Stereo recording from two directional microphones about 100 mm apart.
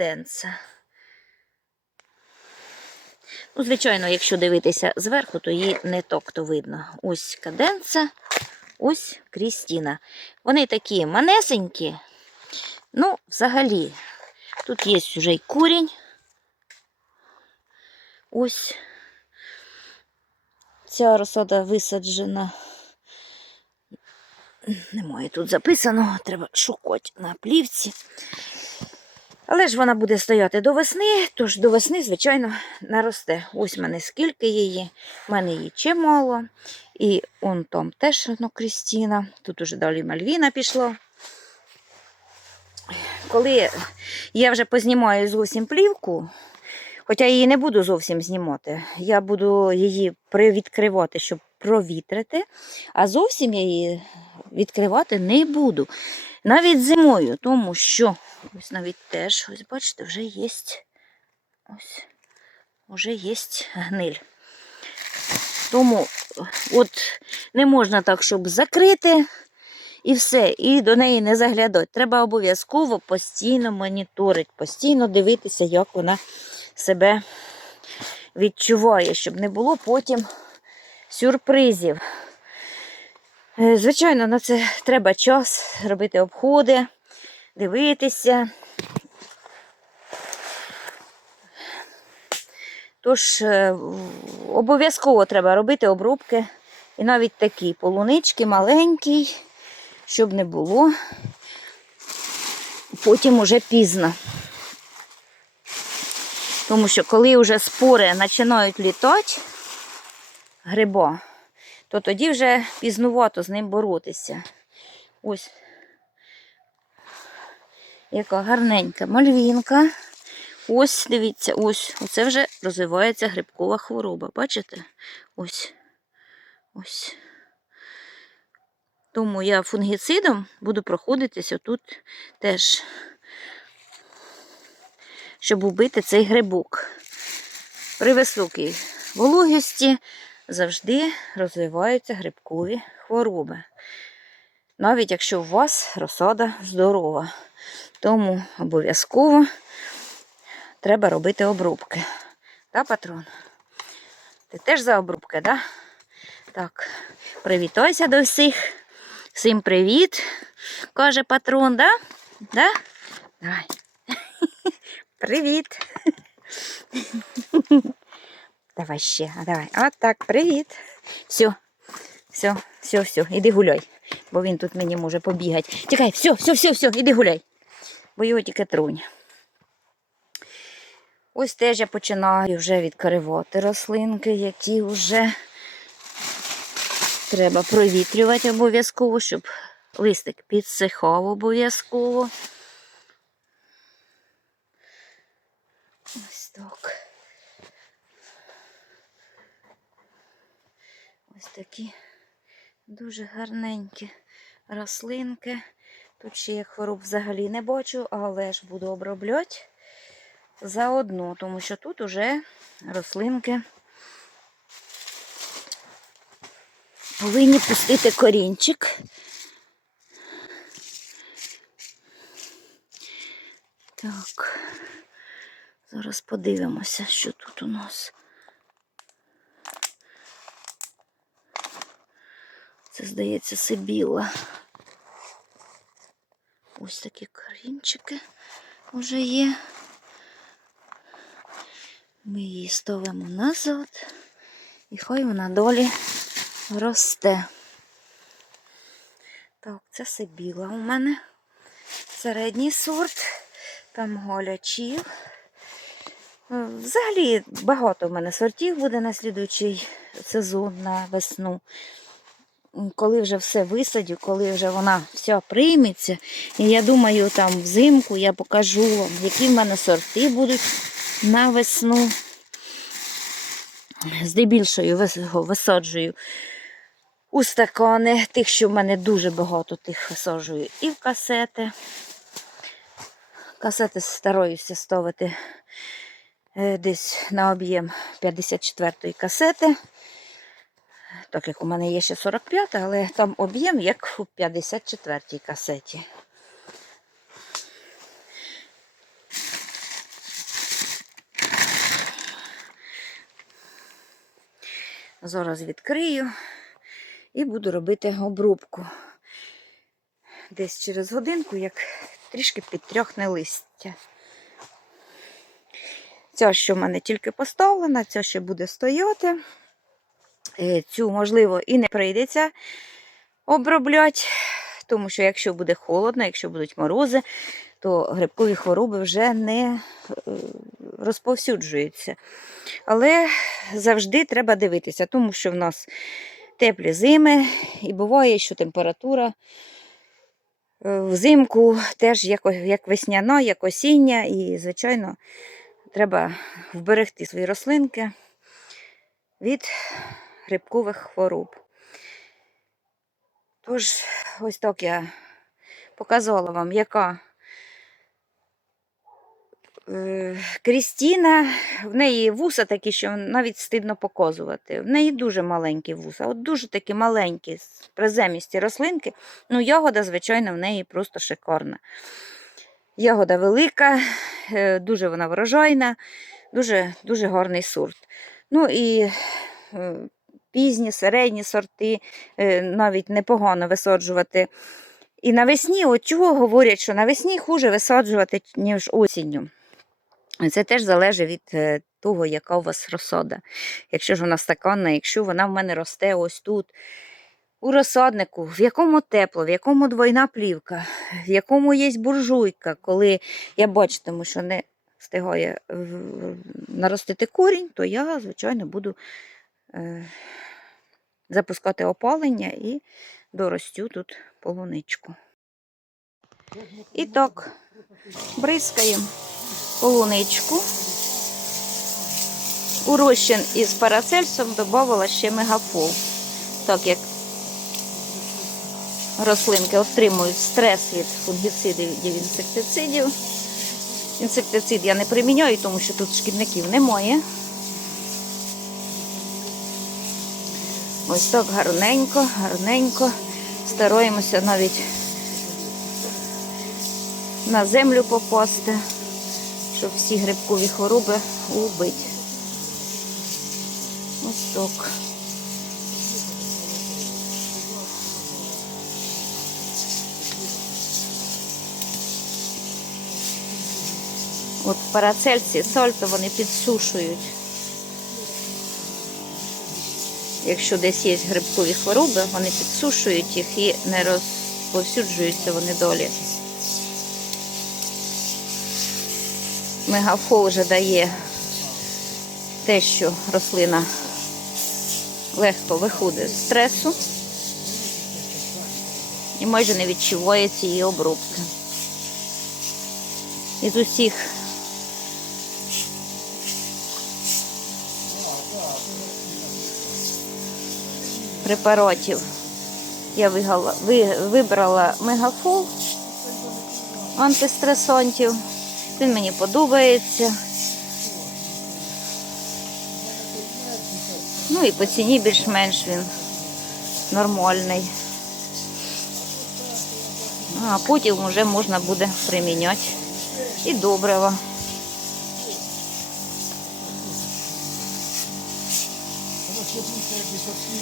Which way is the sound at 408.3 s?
25° left (ahead or behind).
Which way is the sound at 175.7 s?
90° left.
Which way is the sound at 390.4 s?
5° left (ahead or behind).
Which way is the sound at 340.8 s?
10° right (ahead or behind).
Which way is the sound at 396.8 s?
20° right (ahead or behind).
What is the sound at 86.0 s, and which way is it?
Speech, 15° right (ahead or behind).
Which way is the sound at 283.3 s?
45° left (ahead or behind).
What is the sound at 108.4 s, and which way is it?
Speech, 30° left (ahead or behind).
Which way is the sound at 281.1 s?
15° left (ahead or behind).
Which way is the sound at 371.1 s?
15° left (ahead or behind).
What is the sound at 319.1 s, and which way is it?
Speech, 40° left (ahead or behind).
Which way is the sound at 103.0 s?
20° left (ahead or behind).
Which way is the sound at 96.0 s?
20° right (ahead or behind).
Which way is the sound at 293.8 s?
10° left (ahead or behind).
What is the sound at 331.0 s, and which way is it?
Speech, 35° left (ahead or behind).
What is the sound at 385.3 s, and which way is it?
Speech, 15° left (ahead or behind).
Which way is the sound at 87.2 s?
20° left (ahead or behind).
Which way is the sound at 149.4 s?
10° left (ahead or behind).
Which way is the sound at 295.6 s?
60° left (ahead or behind).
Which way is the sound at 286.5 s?
30° left (ahead or behind).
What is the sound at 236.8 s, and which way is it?
Speech, 5° left (ahead or behind).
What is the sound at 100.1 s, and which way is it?
Speech, 45° left (ahead or behind).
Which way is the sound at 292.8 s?
45° left (ahead or behind).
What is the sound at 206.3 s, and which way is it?
Speech, 30° left (ahead or behind).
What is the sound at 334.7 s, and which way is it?
Speech, 50° left (ahead or behind).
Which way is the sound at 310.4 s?
25° right (ahead or behind).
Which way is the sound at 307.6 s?
50° left (ahead or behind).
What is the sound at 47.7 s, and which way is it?
A woman's voice, 25° left (ahead or behind).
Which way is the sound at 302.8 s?
15° right (ahead or behind).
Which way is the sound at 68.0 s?
35° left (ahead or behind).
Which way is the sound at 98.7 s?
25° left (ahead or behind).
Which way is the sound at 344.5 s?
40° right (ahead or behind).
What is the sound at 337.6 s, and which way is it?
Speech, 50° left (ahead or behind).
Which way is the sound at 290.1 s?
55° left (ahead or behind).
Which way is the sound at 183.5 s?
35° right (ahead or behind).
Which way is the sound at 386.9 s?
20° left (ahead or behind).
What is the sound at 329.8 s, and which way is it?
Speech, 50° left (ahead or behind).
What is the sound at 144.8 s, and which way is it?
Speech, 10° left (ahead or behind).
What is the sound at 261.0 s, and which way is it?
Speech, 65° left (ahead or behind).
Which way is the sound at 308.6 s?
25° left (ahead or behind).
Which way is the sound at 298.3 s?
15° right (ahead or behind).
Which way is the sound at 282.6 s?
30° left (ahead or behind).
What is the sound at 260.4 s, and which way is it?
Speech, 35° left (ahead or behind).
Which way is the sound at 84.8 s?
15° left (ahead or behind).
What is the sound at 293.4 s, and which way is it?
Speech, 40° left (ahead or behind).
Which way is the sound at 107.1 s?
30° left (ahead or behind).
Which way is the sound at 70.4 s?
25° left (ahead or behind).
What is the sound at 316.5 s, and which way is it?
Speech, 15° left (ahead or behind).